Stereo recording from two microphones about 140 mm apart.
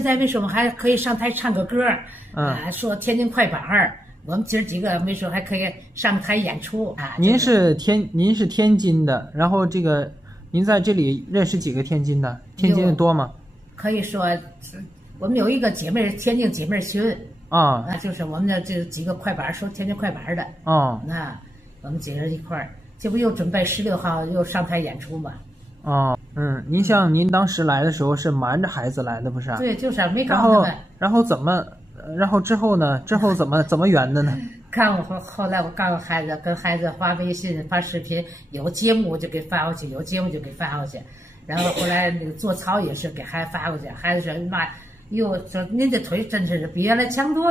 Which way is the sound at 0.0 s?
15° right (ahead or behind).